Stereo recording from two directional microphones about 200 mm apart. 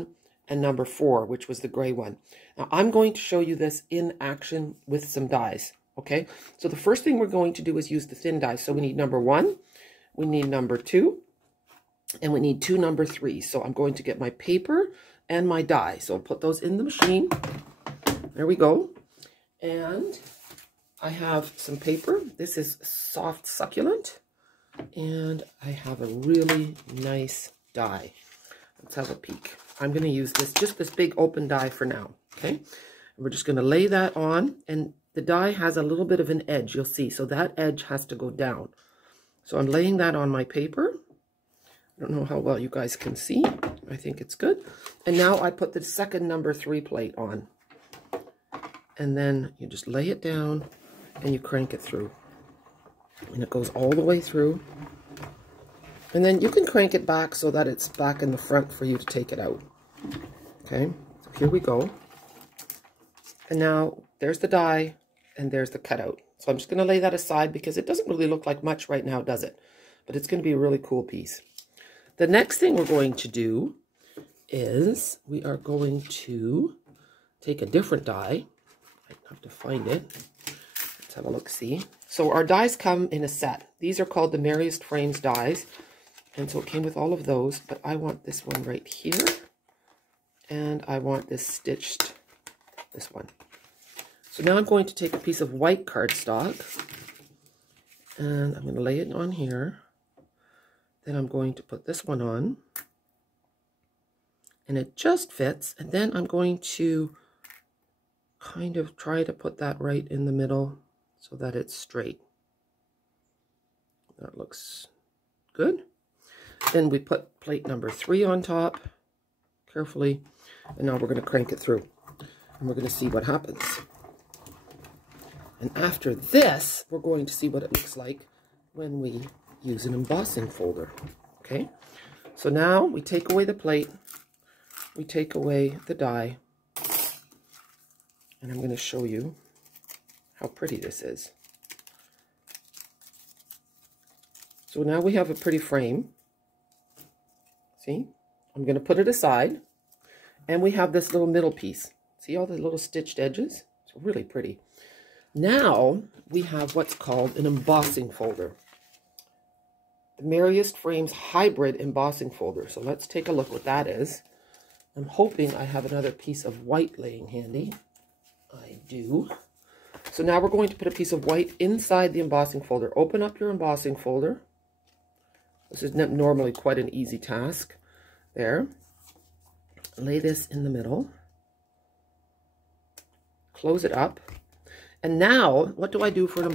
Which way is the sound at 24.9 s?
25° right (ahead or behind).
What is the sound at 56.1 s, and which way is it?
Speech, 20° left (ahead or behind).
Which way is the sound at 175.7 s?
10° right (ahead or behind).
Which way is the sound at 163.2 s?
5° right (ahead or behind).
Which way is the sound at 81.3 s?
10° right (ahead or behind).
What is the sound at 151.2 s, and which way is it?
Speech, 5° right (ahead or behind).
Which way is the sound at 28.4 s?
10° right (ahead or behind).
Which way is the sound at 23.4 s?
10° right (ahead or behind).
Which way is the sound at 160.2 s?
10° right (ahead or behind).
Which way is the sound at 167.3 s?
60° right (ahead or behind).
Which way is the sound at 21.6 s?
15° right (ahead or behind).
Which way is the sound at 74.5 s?
40° right (ahead or behind).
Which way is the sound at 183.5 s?
5° right (ahead or behind).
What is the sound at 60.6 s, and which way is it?
Speech, 15° left (ahead or behind).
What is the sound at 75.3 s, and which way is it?
Speech, 30° right (ahead or behind).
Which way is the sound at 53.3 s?
10° left (ahead or behind).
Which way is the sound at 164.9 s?
40° right (ahead or behind).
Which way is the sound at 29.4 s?
10° right (ahead or behind).